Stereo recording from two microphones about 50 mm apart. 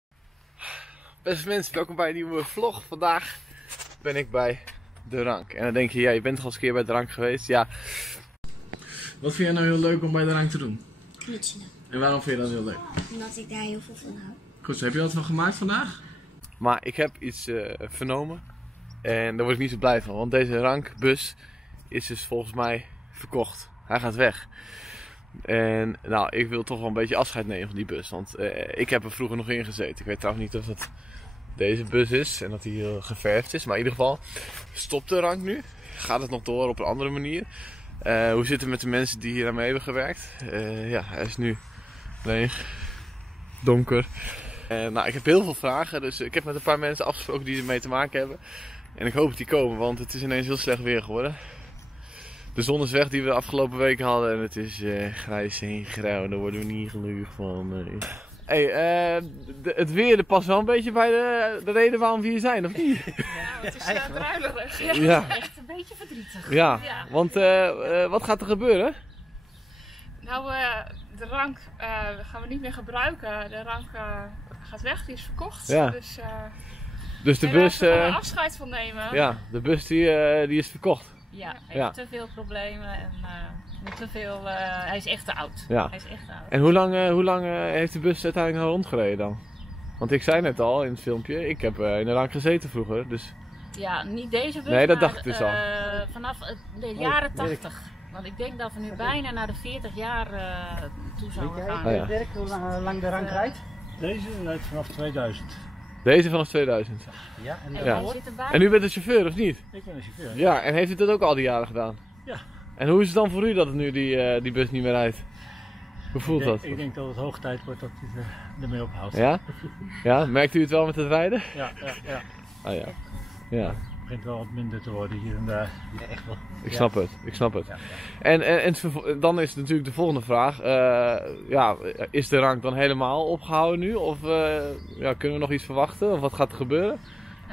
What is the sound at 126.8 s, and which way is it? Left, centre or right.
Speech, centre.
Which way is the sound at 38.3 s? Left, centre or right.
Right.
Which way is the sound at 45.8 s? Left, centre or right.
Right.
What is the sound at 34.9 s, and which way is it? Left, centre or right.
Speech, right.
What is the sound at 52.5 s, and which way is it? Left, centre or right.
Speech, right.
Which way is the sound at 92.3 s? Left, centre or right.
Right.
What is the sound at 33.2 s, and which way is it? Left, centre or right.
Speech, right.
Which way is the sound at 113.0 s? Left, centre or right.
Centre.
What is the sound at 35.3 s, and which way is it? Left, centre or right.
Speech, centre.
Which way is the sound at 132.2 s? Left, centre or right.
Right.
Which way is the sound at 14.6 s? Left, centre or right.
Right.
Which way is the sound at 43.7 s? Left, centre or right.
Right.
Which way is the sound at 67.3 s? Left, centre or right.
Centre.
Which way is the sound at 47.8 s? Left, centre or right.
Centre.